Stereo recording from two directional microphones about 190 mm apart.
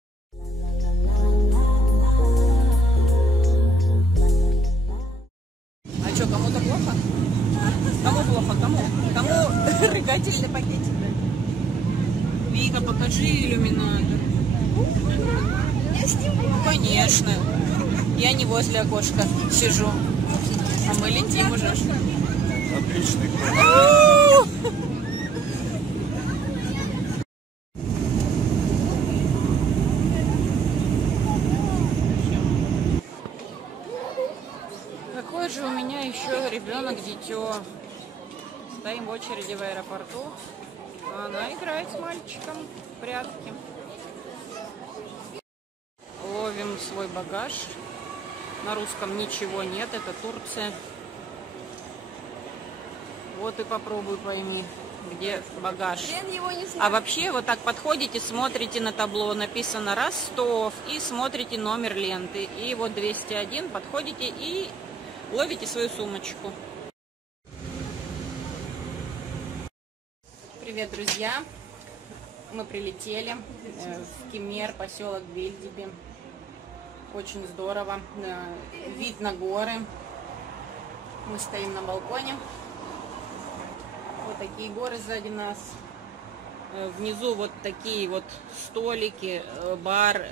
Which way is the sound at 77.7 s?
15° right (ahead or behind).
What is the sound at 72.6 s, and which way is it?
Speech, 10° right (ahead or behind).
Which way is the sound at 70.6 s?
10° right (ahead or behind).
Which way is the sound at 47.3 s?
10° left (ahead or behind).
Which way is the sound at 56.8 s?
5° left (ahead or behind).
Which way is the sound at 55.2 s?
5° left (ahead or behind).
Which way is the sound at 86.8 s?
35° right (ahead or behind).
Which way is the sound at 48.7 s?
10° left (ahead or behind).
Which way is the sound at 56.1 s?
15° right (ahead or behind).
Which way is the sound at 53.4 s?
10° left (ahead or behind).